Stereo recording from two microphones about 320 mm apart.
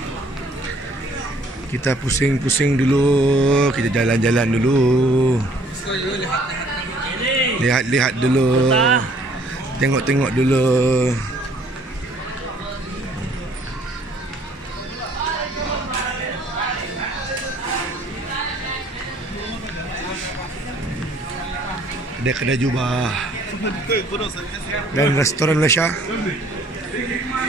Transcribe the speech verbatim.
Kita pusing-pusing dulu, kita jalan-jalan dulu. Lihat-lihat dulu. Tengok-tengok dulu. Ada kedai jubah dan restoran Malaysia.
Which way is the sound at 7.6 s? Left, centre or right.
Centre.